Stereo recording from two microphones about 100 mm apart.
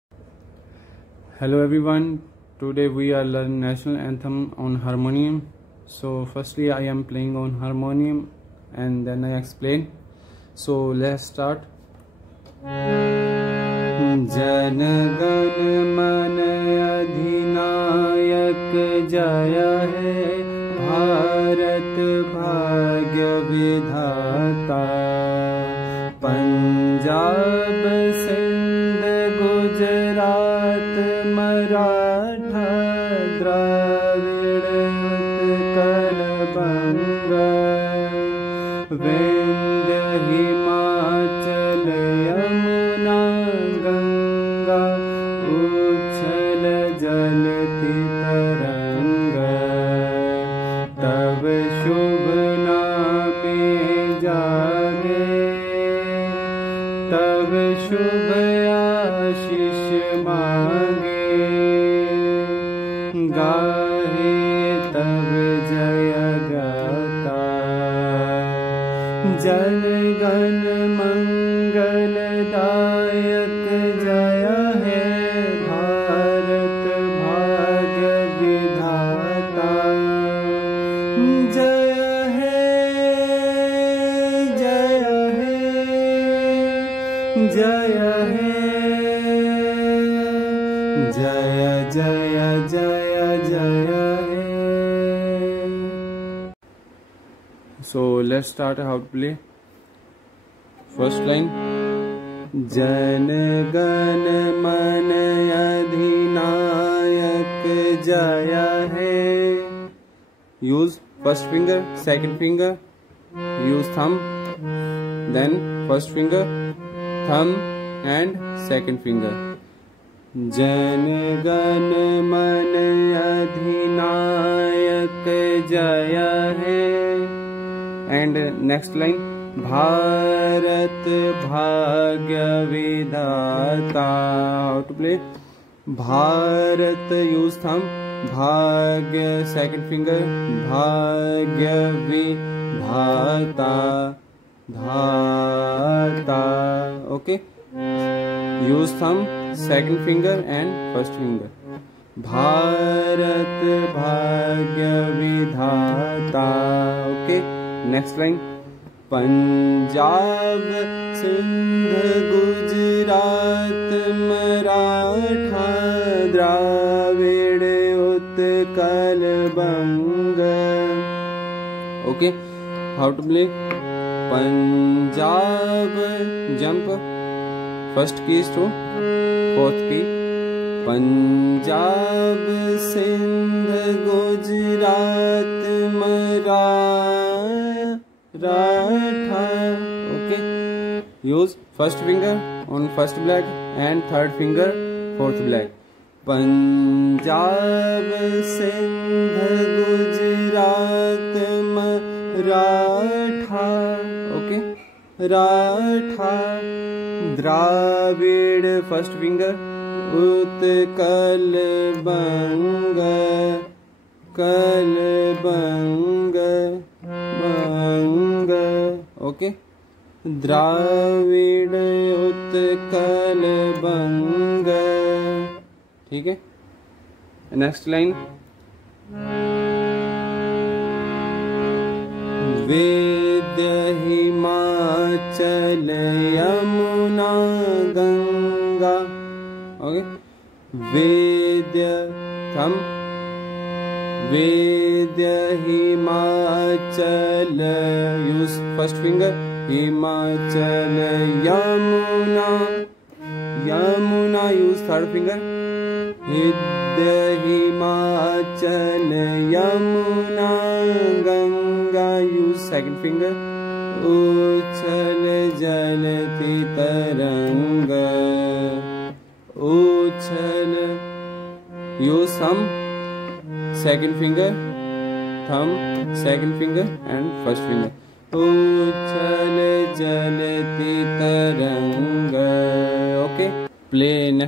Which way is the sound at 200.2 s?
35° left (ahead or behind).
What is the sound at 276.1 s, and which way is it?
Music, 40° left (ahead or behind).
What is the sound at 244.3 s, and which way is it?
Mantra, 45° left (ahead or behind).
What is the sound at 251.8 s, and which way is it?
Music, 25° left (ahead or behind).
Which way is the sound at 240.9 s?
40° left (ahead or behind).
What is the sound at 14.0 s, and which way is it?
Music, 30° left (ahead or behind).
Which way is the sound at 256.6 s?
15° left (ahead or behind).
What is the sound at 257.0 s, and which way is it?
Mantra, 35° left (ahead or behind).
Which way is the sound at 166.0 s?
25° left (ahead or behind).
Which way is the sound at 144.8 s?
40° left (ahead or behind).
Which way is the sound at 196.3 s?
45° left (ahead or behind).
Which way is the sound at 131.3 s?
15° left (ahead or behind).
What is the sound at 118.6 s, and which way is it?
Music, 40° left (ahead or behind).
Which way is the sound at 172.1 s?
40° left (ahead or behind).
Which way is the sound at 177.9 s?
40° left (ahead or behind).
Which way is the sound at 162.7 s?
40° left (ahead or behind).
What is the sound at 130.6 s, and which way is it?
Music, 40° left (ahead or behind).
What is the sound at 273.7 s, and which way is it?
Speech, 45° left (ahead or behind).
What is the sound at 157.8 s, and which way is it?
Speech, 30° left (ahead or behind).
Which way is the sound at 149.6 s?
35° left (ahead or behind).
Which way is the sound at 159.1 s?
45° left (ahead or behind).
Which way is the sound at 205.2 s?
50° left (ahead or behind).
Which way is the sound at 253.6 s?
30° left (ahead or behind).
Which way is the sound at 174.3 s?
50° left (ahead or behind).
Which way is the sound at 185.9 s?
45° left (ahead or behind).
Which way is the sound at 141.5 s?
40° left (ahead or behind).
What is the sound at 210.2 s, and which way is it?
Speech, 35° left (ahead or behind).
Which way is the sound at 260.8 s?
30° left (ahead or behind).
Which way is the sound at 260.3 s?
30° left (ahead or behind).